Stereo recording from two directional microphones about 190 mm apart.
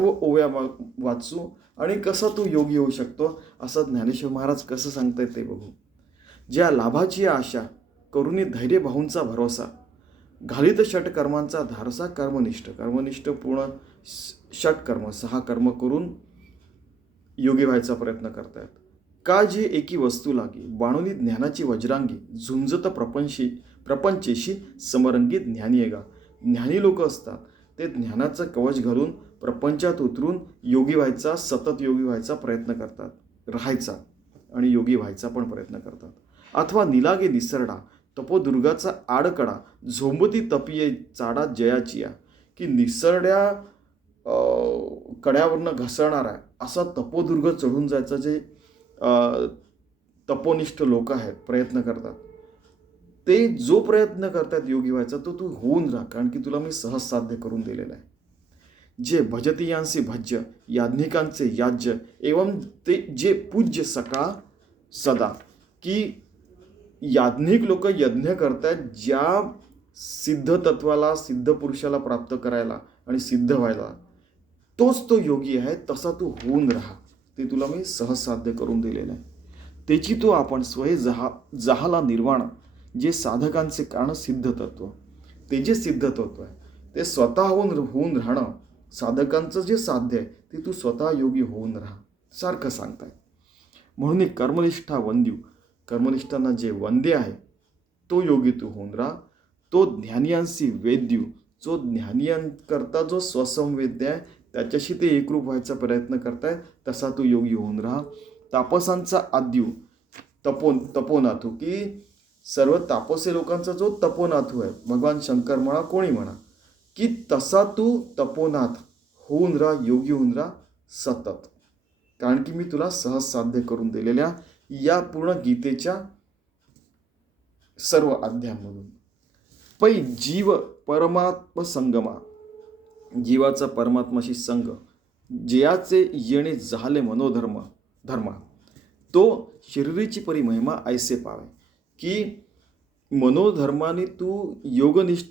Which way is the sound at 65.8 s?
5° right (ahead or behind).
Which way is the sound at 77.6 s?
20° left (ahead or behind).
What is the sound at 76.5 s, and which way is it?
Speech, 40° right (ahead or behind).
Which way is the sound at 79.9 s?
Centre (ahead or behind).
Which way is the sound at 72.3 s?
25° left (ahead or behind).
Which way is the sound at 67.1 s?
20° left (ahead or behind).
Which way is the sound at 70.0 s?
Centre (ahead or behind).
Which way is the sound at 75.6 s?
20° left (ahead or behind).